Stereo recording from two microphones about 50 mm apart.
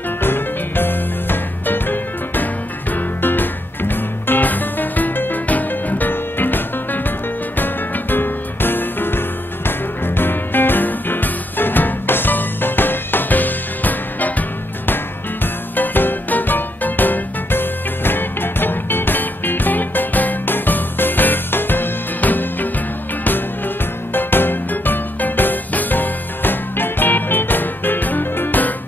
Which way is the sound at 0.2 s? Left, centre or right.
Left.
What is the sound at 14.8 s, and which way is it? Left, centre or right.
Music, left.